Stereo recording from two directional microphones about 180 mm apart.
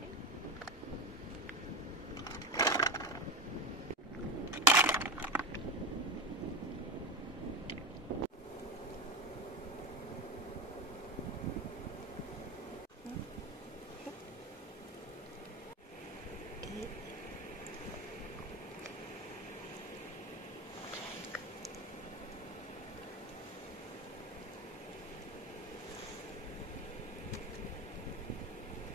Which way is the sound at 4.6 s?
15° right (ahead or behind).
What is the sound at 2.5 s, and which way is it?
Crushing, 20° left (ahead or behind).